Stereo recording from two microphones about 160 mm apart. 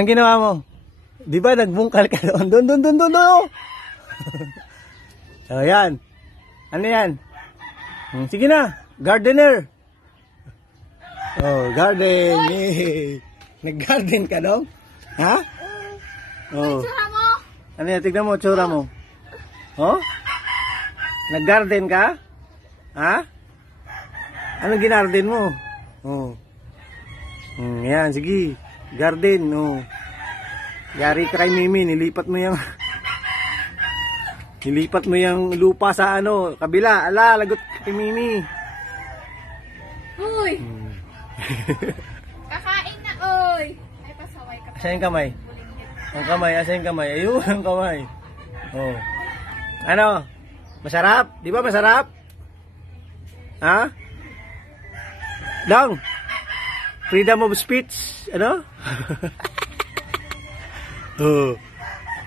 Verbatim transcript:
Ang ginawa mo? Di ba nagbungkal ka doon? Doon, doon, doon, doon, doon. So, yan. Ano yan? Sige na. Gardener. Oh, garden. Yay. Nag-garden ka doon? Ha? Oh. Ano yan? Tignan mo, tsura mo. Oh? Nag-garden ka? Ha? Ano ginarden mo? Oh. Hmm, yan, sige. Garden, oh. Yari ka kay Mimi, nilipat mo yung nilipat mo yung lupa sa ano, kabila. Ala, lagot kay Mimi. Uy. Hmm. Kakain na, oy. Ay, pasaway ka. Asa yung kamay? Ang kamay, asa yung kamay? Ayun, ang kamay. Oh. Ano? Masarap? Di ba masarap? Ha? Dong. Freedom of speech, ano? Oh.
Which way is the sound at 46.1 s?
10° right (ahead or behind).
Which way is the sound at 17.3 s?
10° left (ahead or behind).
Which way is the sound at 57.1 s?
5° left (ahead or behind).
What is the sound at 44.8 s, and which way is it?
Speech, 5° left (ahead or behind).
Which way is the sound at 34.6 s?
Centre (ahead or behind).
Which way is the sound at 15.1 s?
55° left (ahead or behind).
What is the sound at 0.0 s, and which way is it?
A man's voice, 10° left (ahead or behind).